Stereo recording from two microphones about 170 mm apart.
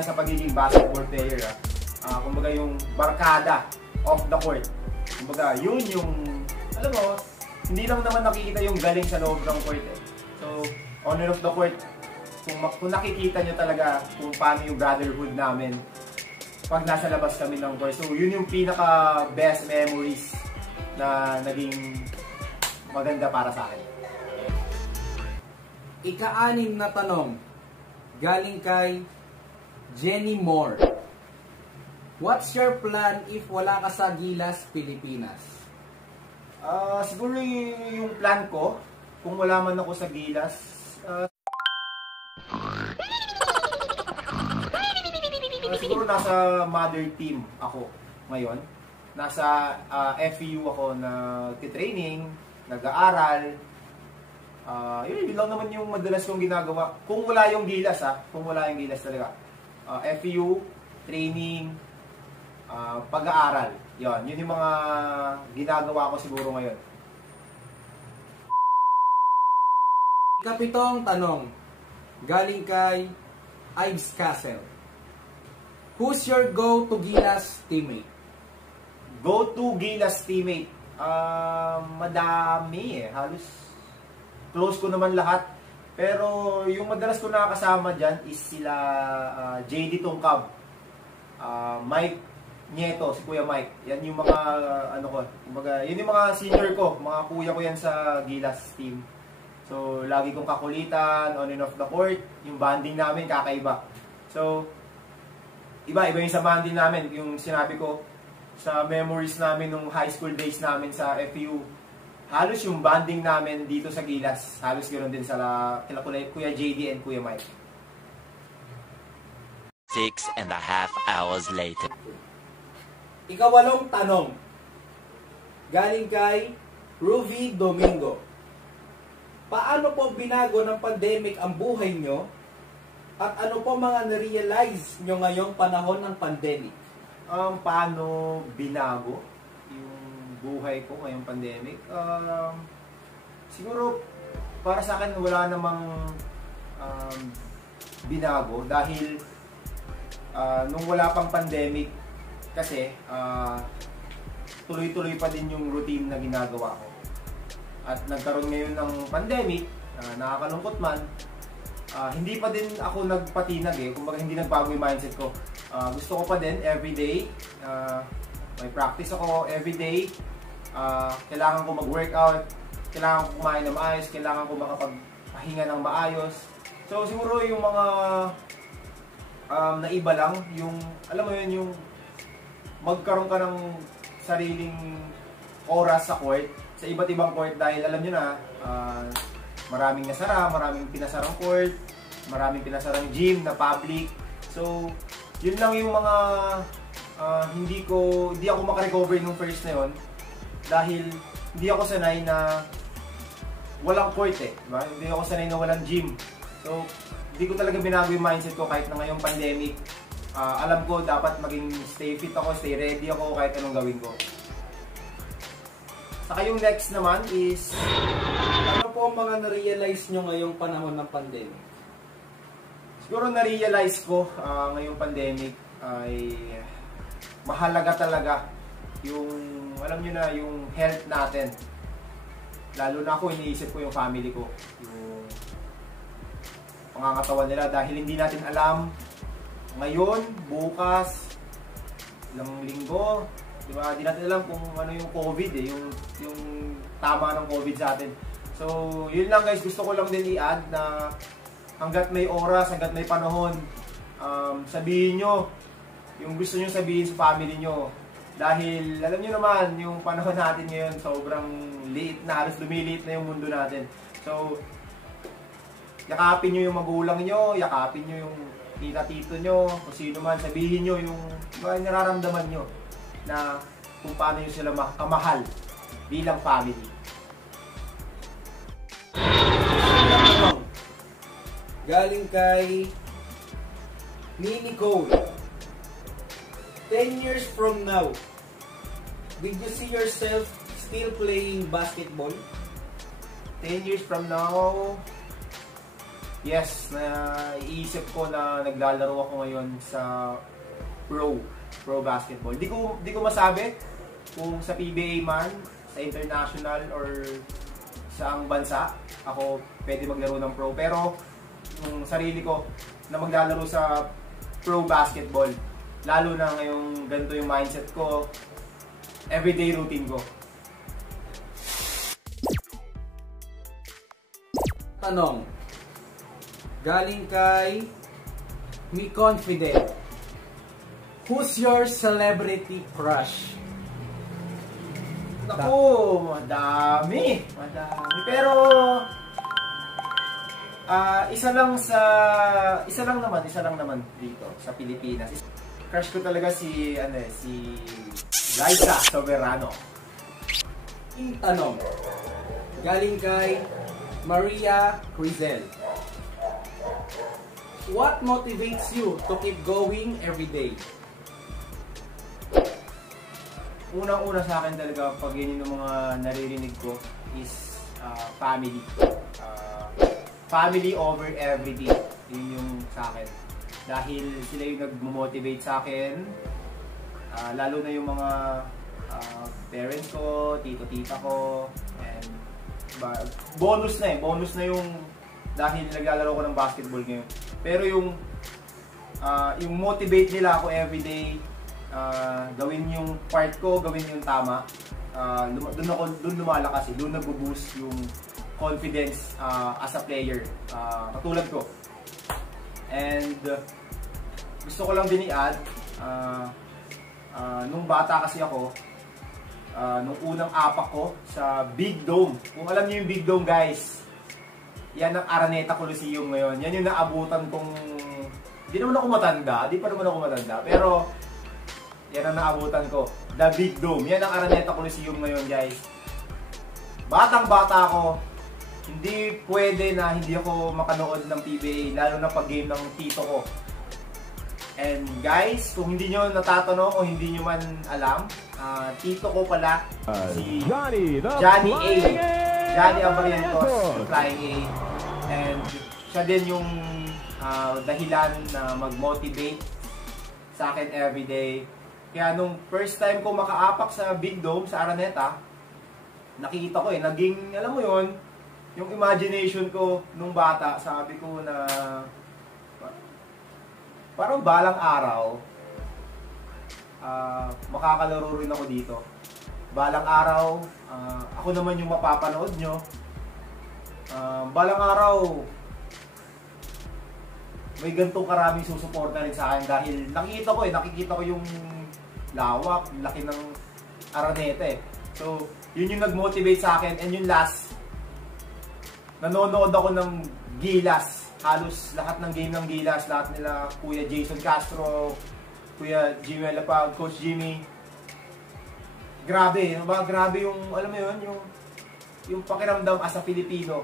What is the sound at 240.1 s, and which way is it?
A man's voice, centre (ahead or behind).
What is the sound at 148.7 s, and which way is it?
Speech, centre (ahead or behind).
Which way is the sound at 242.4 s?
Centre (ahead or behind).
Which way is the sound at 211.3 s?
Centre (ahead or behind).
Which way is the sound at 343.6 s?
5° left (ahead or behind).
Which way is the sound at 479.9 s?
Centre (ahead or behind).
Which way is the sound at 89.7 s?
Centre (ahead or behind).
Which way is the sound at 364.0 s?
Centre (ahead or behind).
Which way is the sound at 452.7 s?
Centre (ahead or behind).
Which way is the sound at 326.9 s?
20° left (ahead or behind).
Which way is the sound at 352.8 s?
25° left (ahead or behind).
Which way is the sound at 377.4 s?
Centre (ahead or behind).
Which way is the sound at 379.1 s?
Centre (ahead or behind).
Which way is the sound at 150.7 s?
Centre (ahead or behind).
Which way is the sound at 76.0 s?
20° left (ahead or behind).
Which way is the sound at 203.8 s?
Centre (ahead or behind).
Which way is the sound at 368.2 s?
Centre (ahead or behind).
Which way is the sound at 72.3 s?
20° left (ahead or behind).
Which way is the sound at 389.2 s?
Centre (ahead or behind).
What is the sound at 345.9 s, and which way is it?
A woman's voice, centre (ahead or behind).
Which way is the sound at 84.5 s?
Centre (ahead or behind).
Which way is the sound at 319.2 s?
Centre (ahead or behind).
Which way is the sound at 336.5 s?
Centre (ahead or behind).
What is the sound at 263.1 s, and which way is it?
A man's voice, 5° left (ahead or behind).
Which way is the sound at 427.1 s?
Centre (ahead or behind).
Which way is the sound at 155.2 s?
Centre (ahead or behind).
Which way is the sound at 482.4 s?
Centre (ahead or behind).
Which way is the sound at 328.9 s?
20° left (ahead or behind).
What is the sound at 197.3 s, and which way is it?
Speech, centre (ahead or behind).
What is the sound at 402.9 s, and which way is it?
Speech, centre (ahead or behind).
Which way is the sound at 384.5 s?
Centre (ahead or behind).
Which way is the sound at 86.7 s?
Centre (ahead or behind).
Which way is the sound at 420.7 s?
Centre (ahead or behind).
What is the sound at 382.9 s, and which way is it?
Speech, centre (ahead or behind).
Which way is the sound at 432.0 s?
Centre (ahead or behind).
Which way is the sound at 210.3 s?
Centre (ahead or behind).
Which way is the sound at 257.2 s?
Centre (ahead or behind).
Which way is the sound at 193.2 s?
Centre (ahead or behind).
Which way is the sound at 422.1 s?
Centre (ahead or behind).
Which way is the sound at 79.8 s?
Centre (ahead or behind).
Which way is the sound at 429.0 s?
Centre (ahead or behind).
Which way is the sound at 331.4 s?
20° left (ahead or behind).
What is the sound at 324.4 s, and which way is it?
Music, centre (ahead or behind).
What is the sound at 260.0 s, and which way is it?
A man's voice, centre (ahead or behind).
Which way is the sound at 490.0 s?
Centre (ahead or behind).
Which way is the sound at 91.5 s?
Centre (ahead or behind).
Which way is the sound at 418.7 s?
Centre (ahead or behind).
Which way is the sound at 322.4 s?
Centre (ahead or behind).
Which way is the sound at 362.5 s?
Centre (ahead or behind).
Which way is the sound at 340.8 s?
Centre (ahead or behind).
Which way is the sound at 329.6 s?
Centre (ahead or behind).